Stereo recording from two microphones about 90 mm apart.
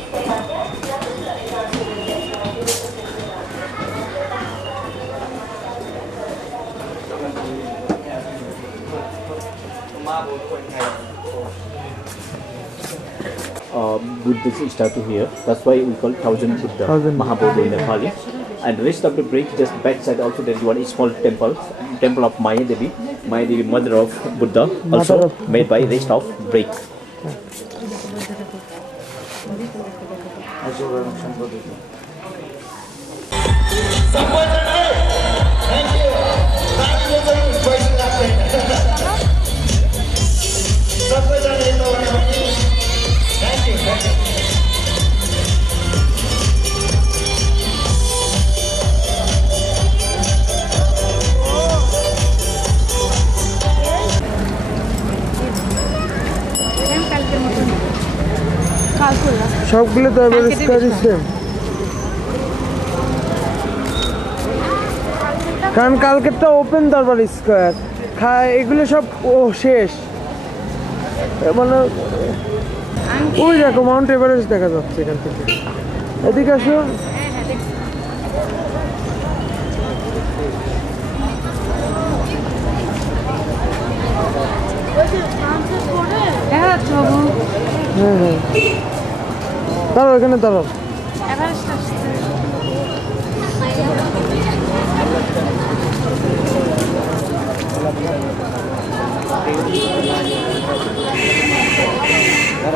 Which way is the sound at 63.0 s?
Centre (ahead or behind).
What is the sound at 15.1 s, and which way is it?
Speech, 20° left (ahead or behind).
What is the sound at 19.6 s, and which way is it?
Speech, 5° left (ahead or behind).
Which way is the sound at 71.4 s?
10° left (ahead or behind).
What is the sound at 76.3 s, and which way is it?
Speech, 5° left (ahead or behind).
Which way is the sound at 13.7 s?
10° left (ahead or behind).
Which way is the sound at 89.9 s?
20° left (ahead or behind).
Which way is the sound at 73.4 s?
10° left (ahead or behind).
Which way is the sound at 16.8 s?
5° left (ahead or behind).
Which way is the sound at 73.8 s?
25° left (ahead or behind).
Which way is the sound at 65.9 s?
15° left (ahead or behind).